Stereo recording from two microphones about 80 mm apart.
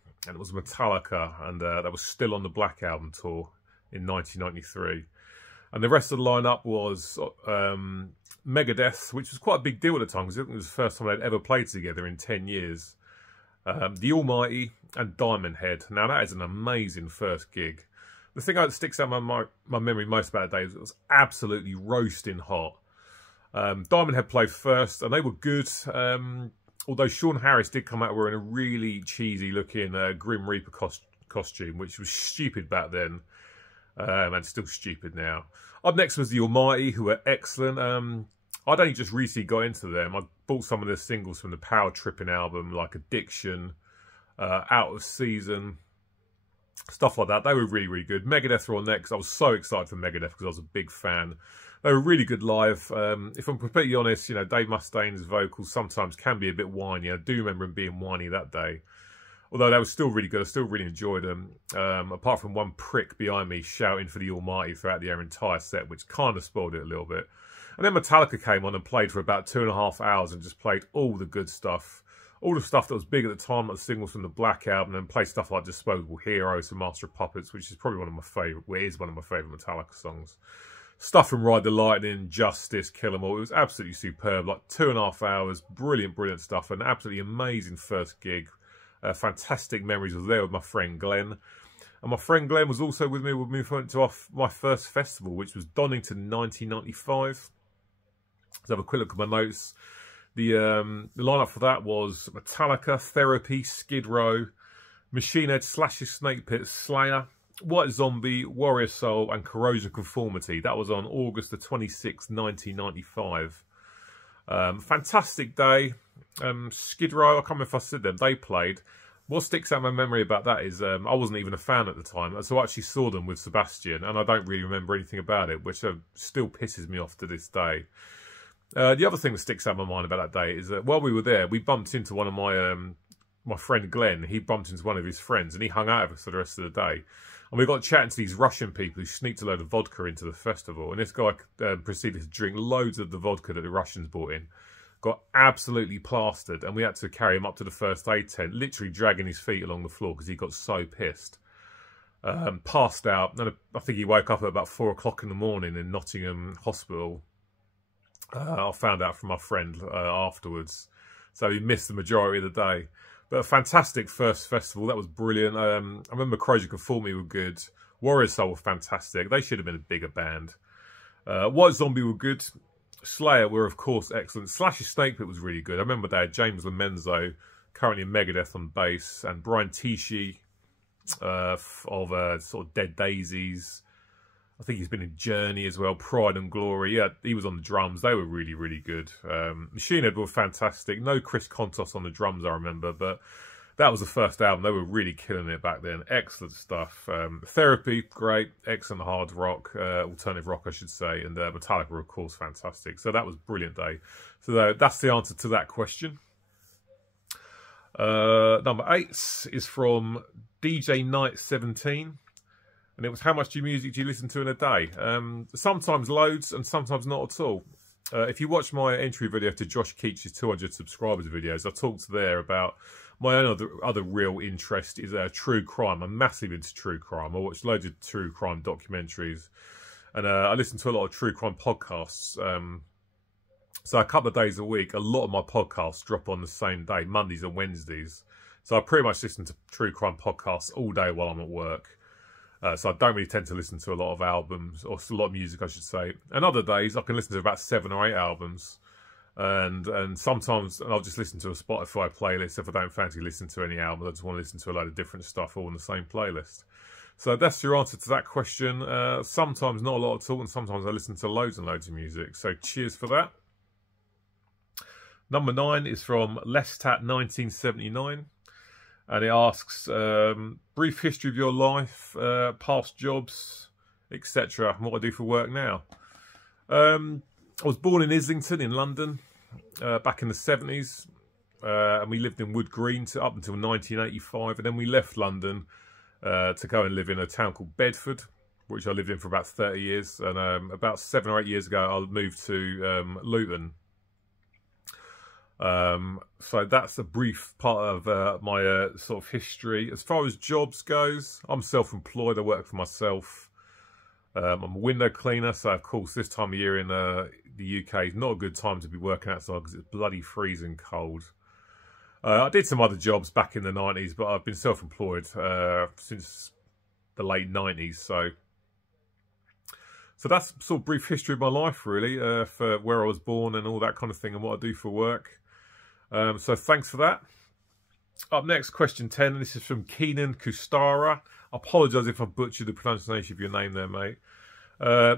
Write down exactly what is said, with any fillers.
and it was Metallica, and uh, that was Still on the Black Album tour in nineteen ninety-three. And the rest of the lineup was um, Megadeth, which was quite a big deal at the time because it was the first time they'd ever played together in ten years. Um, the Almighty and Diamond Head. Now that is an amazing first gig. The thing that sticks out in my, my memory most about the day is it was absolutely roasting hot. Um, Diamond Head played first and they were good. Um, although Sean Harris did come out wearing a really cheesy looking uh, Grim Reaper cost costume, which was stupid back then. Um, and still stupid now. Up next was the Almighty, who were excellent. Um, I'd only just recently got into them. I bought some of their singles from the Power Tripping album, like Addiction, uh, Out of Season, stuff like that. They were really, really good. Megadeth were on next. I was so excited for Megadeth because I was a big fan. They were really good live. Um, if I'm completely honest, you know, Dave Mustaine's vocals sometimes can be a bit whiny. I do remember him being whiny that day. Although they were still really good, I still really enjoyed them. Um, apart from one prick behind me shouting for the Almighty throughout their entire set, which kind of spoiled it a little bit. And then Metallica came on and played for about two and a half hours and just played all the good stuff. All the stuff that was big at the time, like the singles from the Black Album, and played stuff like Disposable Heroes and Master of Puppets, which is probably one of my favourite, well, it is one of my favourite Metallica songs. Stuff from Ride the Lightning, Justice, Kill 'Em All. It was absolutely superb. Like two and a half hours, brilliant, brilliant stuff. An absolutely amazing first gig. Uh, fantastic memories. I was there with my friend Glenn. And my friend Glenn was also with me when we went to our, my first festival, which was Donington nineteen ninety-five. Let's have a quick look at my notes. The, um, the lineup for that was Metallica, Therapy, Skid Row, Machine Head, Slashing Snake Pit, Slayer, White Zombie, Warrior Soul, and Corrosion Conformity. That was on August the twenty-sixth, nineteen ninety-five. Um, fantastic day. Um, Skid Row, I can't remember if I said them, they played. What sticks out in my memory about that is um, I wasn't even a fan at the time, so I actually saw them with Sebastian, and I don't really remember anything about it, which uh, still pisses me off to this day. Uh, the other thing that sticks out in my mind about that day is that while we were there, we bumped into one of my um, my friend Glenn. He bumped into one of his friends, and he hung out with us for the rest of the day. And we got chatting to these Russian people who sneaked a load of vodka into the festival, and this guy uh, proceeded to drink loads of the vodka that the Russians brought in. Got absolutely plastered, and we had to carry him up to the first aid tent, literally dragging his feet along the floor because he got so pissed. Um, passed out, and I think he woke up at about four o'clock in the morning in Nottingham Hospital. Uh, I found out from my friend uh, afterwards, so he missed the majority of the day. But a fantastic first festival, that was brilliant. Um, I remember Corrosion Conformity were good. Warrior Soul were fantastic. They should have been a bigger band. Uh, White Zombie were good. Slayer were, of course, excellent. Slashing Snake Pit was really good. I remember they had James Lomenzo, currently in Megadeth, on bass, and Brian Tichy uh, of uh, sort of Dead Daisies, I think he's been in Journey as well, Pride and Glory. Yeah, he was on the drums. They were really, really good. Um, Machine Head were fantastic. No Chris Kontos on the drums, I remember, but that was the first album. They were really killing it back then. Excellent stuff. Um, Therapy, great. Excellent hard rock, uh, alternative rock, I should say. And uh, Metallica, of course, fantastic. So that was a brilliant day. So that's the answer to that question. Uh, number eight is from D J Knight seventeen. And it was, how much music do you listen to in a day? Um, sometimes loads and sometimes not at all. Uh, if you watch my entry video to Josh Keach's two hundred subscribers videos, I talked there about my own other, other real interest is uh, true crime. I'm massive into true crime. I watch loads of true crime documentaries. And uh, I listen to a lot of true crime podcasts. Um, so a couple of days a week, a lot of my podcasts drop on the same day, Mondays and Wednesdays. So I pretty much listen to true crime podcasts all day while I'm at work. Uh, so I don't really tend to listen to a lot of albums, or a lot of music, I should say. And other days, I can listen to about seven or eight albums. And and sometimes I'll just listen to a Spotify playlist if I don't fancy listening to any album. I just want to listen to a load of different stuff all in the same playlist. So that's your answer to that question. Uh, sometimes not a lot at all, and sometimes I listen to loads and loads of music. So cheers for that. Number nine is from Lestat nineteen seventy-nine. And it asks, um, brief history of your life, uh, past jobs, et cetera, and what I do for work now. Um, I was born in Islington in London uh, back in the seventies. Uh, and we lived in Wood Green to, up until nineteen eighty-five. And then we left London uh, to go and live in a town called Bedford, which I lived in for about thirty years. And um, about seven or eight years ago, I moved to um, Luton. Um, so that's a brief part of uh, my uh, sort of history. As far as jobs goes, I'm self-employed. I work for myself. Um, I'm a window cleaner, so of course this time of year in uh, the U K is not a good time to be working outside because it's bloody freezing cold. Uh, I did some other jobs back in the nineties, but I've been self-employed uh, since the late nineties. So, so that's sort of brief history of my life, really, uh, for where I was born and all that kind of thing, and what I do for work. Um, so thanks for that. Up next, question ten, and this is from Keenan Kustara. I apologise if I butchered the pronunciation of your name there, mate. Uh,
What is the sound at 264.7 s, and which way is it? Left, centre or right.
Speech, centre.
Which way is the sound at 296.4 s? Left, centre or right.
Left.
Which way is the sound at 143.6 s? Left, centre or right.
Left.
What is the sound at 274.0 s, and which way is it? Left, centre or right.
Speech, left.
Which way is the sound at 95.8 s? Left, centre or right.
Left.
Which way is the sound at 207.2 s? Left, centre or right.
Centre.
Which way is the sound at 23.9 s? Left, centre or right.
Left.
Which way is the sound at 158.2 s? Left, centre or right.
Left.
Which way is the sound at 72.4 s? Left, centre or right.
Left.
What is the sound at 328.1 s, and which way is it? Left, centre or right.
Speech, centre.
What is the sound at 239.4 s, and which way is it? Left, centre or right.
Speech, left.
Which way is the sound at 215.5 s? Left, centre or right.
Left.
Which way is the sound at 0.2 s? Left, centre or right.
Left.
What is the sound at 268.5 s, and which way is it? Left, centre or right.
Speech, centre.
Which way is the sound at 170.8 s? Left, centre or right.
Left.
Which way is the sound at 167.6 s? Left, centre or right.
Left.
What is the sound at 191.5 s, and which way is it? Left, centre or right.
Speech, left.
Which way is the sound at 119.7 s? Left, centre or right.
Left.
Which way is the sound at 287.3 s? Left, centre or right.
Left.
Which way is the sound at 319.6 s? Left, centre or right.
Left.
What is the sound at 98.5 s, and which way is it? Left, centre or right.
Speech, left.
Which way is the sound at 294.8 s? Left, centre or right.
Left.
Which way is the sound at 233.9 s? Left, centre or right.
Left.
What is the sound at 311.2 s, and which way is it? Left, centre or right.
Speech, left.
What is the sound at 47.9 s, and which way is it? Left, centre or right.
Speech, left.